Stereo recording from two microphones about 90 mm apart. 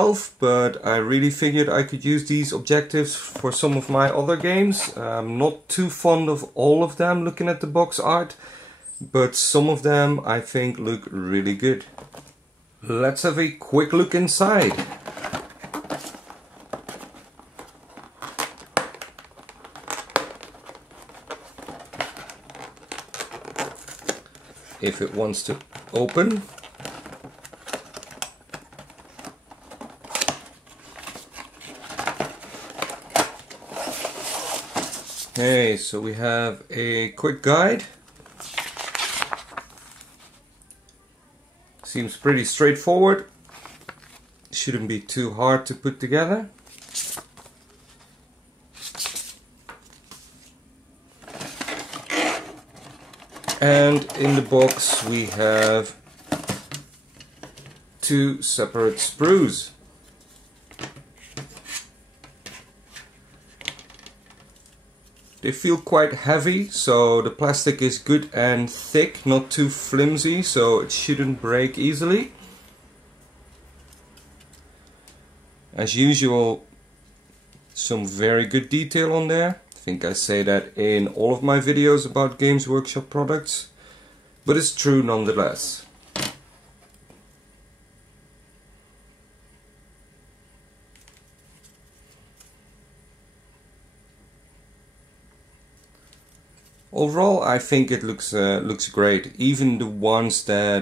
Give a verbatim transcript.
but I really figured I could use these objectives for some of my other games. I'm not too fond of all of them looking at the box art, but some of them I think look really good. Let's have a quick look inside. If it wants to open. Okay, so we have a quick guide. Seems pretty straightforward. Shouldn't be too hard to put together. And in the box we have two separate sprues. They feel quite heavy, so the plastic is good and thick, not too flimsy, so it shouldn't break easily. As usual, some very good detail on there. I think I say that in all of my videos about Games Workshop products, but it's true nonetheless. Overall, I think it looks uh, looks great. Even the ones that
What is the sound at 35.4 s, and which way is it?
Speech, 40° right (ahead or behind).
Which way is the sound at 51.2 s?
5° right (ahead or behind).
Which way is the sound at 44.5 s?
45° right (ahead or behind).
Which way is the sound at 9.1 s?
35° right (ahead or behind).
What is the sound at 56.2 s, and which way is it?
Dishes, centre (ahead or behind).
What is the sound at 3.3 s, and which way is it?
Speech, 20° right (ahead or behind).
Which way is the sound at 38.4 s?
5° right (ahead or behind).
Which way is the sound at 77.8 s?
55° right (ahead or behind).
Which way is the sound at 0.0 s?
45° right (ahead or behind).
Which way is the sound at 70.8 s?
35° right (ahead or behind).